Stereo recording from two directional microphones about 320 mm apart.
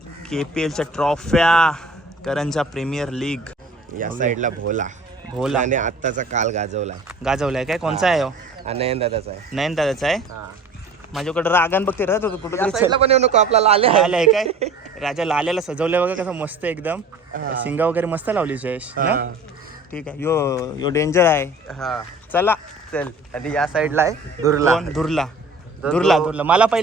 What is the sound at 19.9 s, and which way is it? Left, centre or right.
Speech, centre.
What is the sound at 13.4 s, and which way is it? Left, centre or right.
A man's voice, centre.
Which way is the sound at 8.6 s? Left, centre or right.
Centre.